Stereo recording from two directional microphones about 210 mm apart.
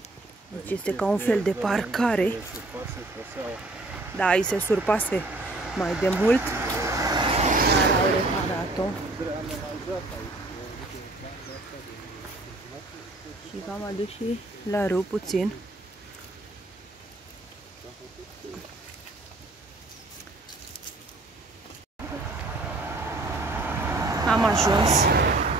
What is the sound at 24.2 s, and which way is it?
Speech, centre (ahead or behind).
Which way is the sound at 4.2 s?
5° left (ahead or behind).